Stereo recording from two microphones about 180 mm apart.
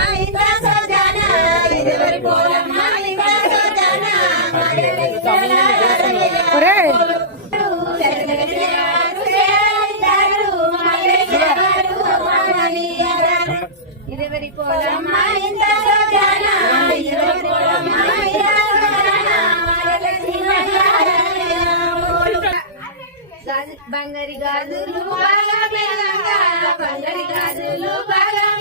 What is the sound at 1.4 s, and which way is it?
Female singing, 65° right (ahead or behind).